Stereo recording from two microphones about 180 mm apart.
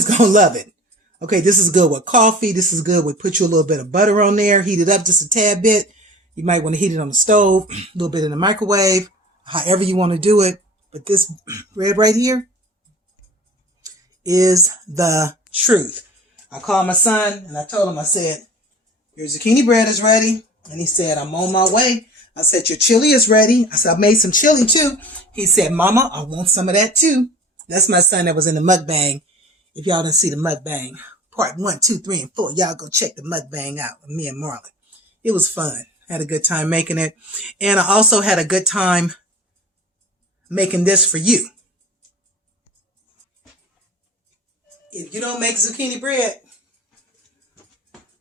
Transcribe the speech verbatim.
gonna love it. Okay, this is good with coffee. This is good with, put you a little bit of butter on there, heat it up just a tad bit. You might want to heat it on the stove, a little bit in the microwave, however you want to do it. But this bread right here is the truth. I called my son and I told him, I said, your zucchini bread is ready. And he said, I'm on my way. I said, your chili is ready. I said, I made some chili too. He said, Mama, I want some of that too. That's my son that was in the mukbang. If y'all didn't see the mukbang, part one, two, three, and four, y'all go check the mukbang out with me and Marlon. It was fun. I had a good time making it. And I also had a good time making this for you. If you don't make zucchini bread,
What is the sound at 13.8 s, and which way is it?
Speech, 20° right (ahead or behind).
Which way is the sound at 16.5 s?
5° left (ahead or behind).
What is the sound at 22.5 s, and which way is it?
Speech, 65° left (ahead or behind).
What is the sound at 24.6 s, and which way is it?
Speech, 25° left (ahead or behind).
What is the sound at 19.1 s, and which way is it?
Speech, 65° left (ahead or behind).